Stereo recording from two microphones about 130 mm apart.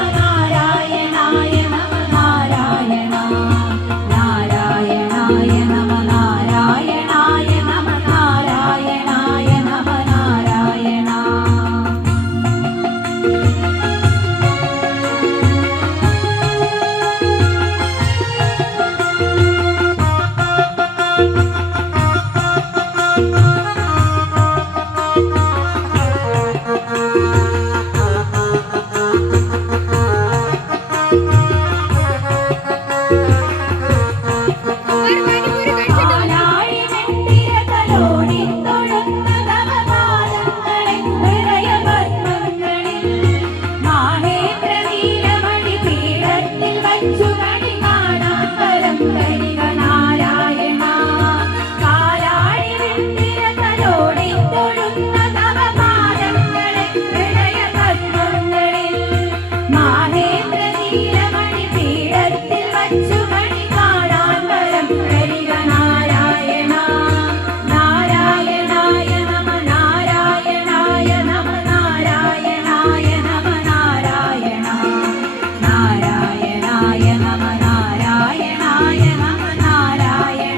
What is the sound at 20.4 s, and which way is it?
Music, 25° right (ahead or behind).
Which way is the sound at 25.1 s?
25° right (ahead or behind).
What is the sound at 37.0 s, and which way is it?
Music, 30° right (ahead or behind).